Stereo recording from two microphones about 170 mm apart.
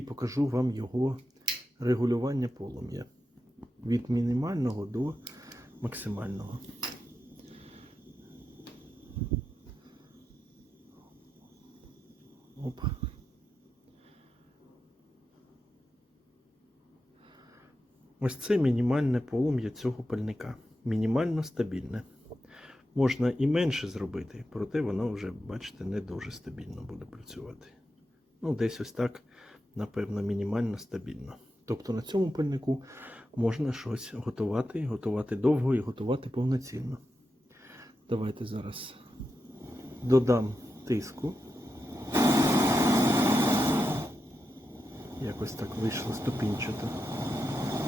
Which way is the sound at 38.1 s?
30° right (ahead or behind).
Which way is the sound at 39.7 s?
15° right (ahead or behind).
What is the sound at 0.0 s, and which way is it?
Speech, 20° right (ahead or behind).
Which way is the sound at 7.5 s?
35° right (ahead or behind).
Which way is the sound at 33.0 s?
10° right (ahead or behind).